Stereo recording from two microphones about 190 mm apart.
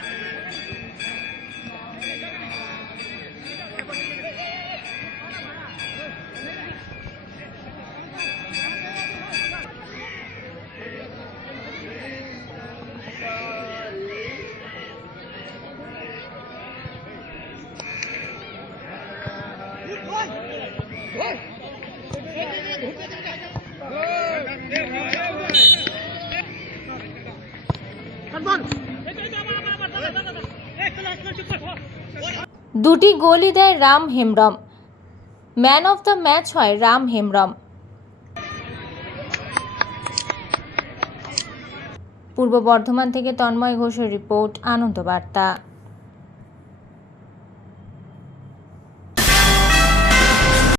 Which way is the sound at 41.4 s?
50° right (ahead or behind).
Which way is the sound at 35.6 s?
20° left (ahead or behind).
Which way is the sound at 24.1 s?
50° right (ahead or behind).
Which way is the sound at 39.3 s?
55° right (ahead or behind).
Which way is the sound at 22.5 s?
25° right (ahead or behind).